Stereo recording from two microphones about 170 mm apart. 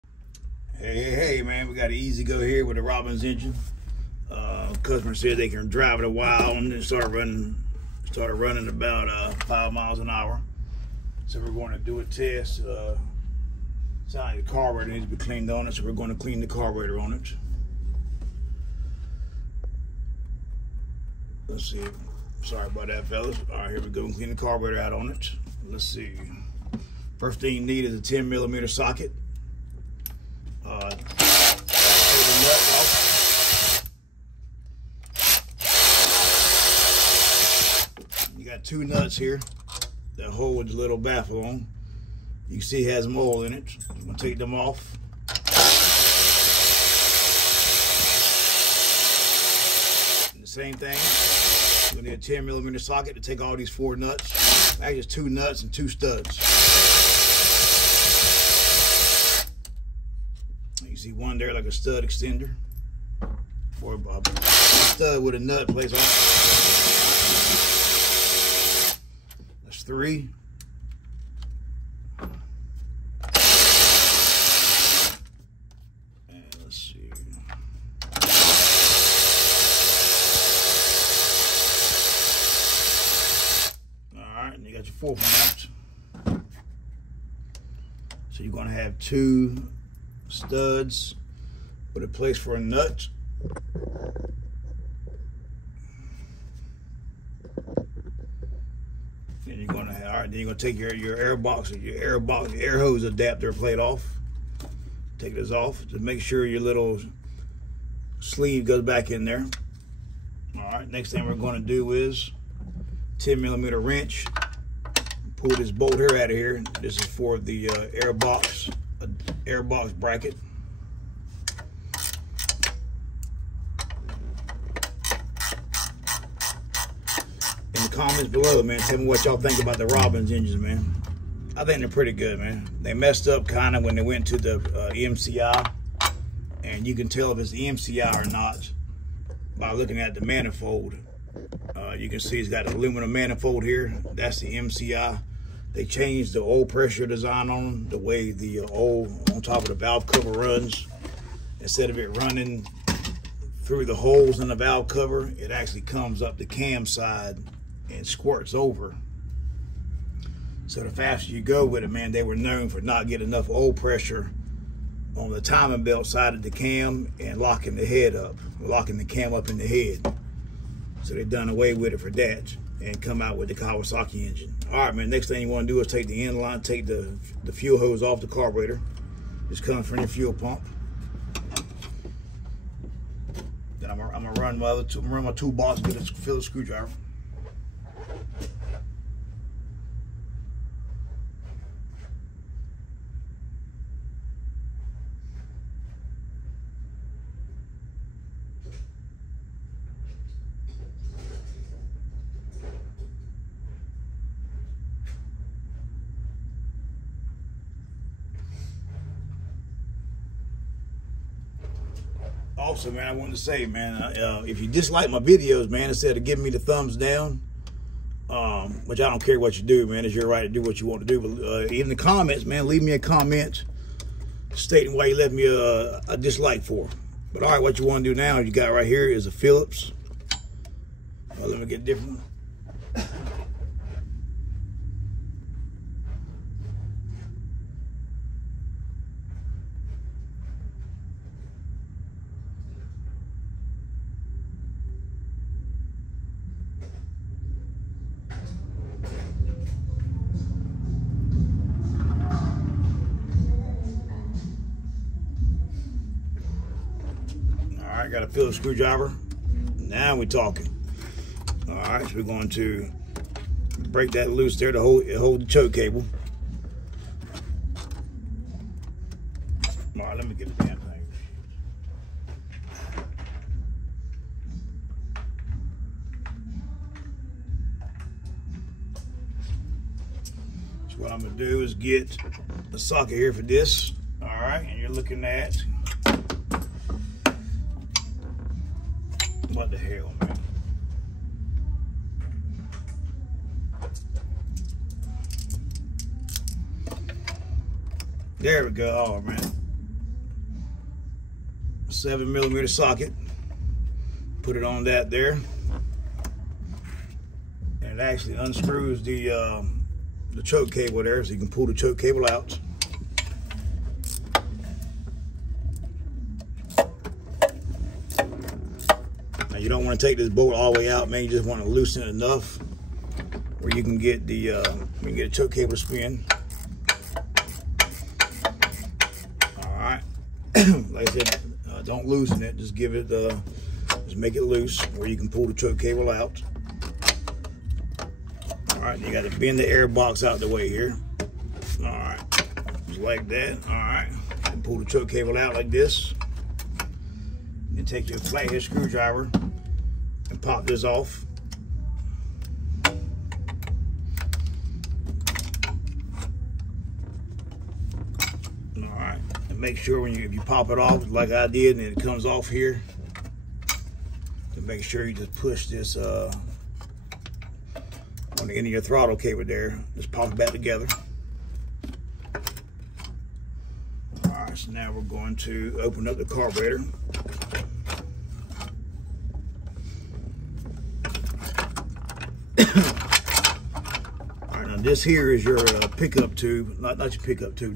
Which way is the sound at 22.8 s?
35° right (ahead or behind).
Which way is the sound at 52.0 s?
60° right (ahead or behind).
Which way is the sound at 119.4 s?
60° right (ahead or behind).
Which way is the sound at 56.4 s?
Centre (ahead or behind).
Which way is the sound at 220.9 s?
65° right (ahead or behind).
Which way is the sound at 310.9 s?
90° right.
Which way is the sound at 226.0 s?
40° right (ahead or behind).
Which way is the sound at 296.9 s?
5° right (ahead or behind).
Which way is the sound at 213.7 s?
40° right (ahead or behind).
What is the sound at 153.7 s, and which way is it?
Speech, 35° right (ahead or behind).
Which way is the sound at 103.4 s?
75° right (ahead or behind).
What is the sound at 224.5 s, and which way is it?
Speech, 90° right.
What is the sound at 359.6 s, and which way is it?
Speech, 70° right (ahead or behind).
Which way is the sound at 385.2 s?
70° right (ahead or behind).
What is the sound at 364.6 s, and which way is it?
Speech, 90° right.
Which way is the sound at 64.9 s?
50° right (ahead or behind).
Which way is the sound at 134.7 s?
75° right (ahead or behind).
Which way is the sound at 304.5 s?
75° right (ahead or behind).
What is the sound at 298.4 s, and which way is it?
Speech, 80° right.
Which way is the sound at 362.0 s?
90° right.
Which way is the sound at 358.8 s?
80° right.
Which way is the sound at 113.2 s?
60° right (ahead or behind).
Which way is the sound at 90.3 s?
45° right (ahead or behind).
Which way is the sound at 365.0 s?
80° right.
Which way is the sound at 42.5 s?
50° right (ahead or behind).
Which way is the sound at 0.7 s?
40° right (ahead or behind).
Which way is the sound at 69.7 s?
55° right (ahead or behind).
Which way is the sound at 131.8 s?
90° right.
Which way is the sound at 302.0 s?
70° right (ahead or behind).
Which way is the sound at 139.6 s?
80° right.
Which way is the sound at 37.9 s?
50° right (ahead or behind).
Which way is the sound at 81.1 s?
5° right (ahead or behind).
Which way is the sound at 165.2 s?
75° right (ahead or behind).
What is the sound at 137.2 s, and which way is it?
Speech, 65° right (ahead or behind).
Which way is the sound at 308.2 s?
40° right (ahead or behind).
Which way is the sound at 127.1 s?
Centre (ahead or behind).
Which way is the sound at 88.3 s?
60° right (ahead or behind).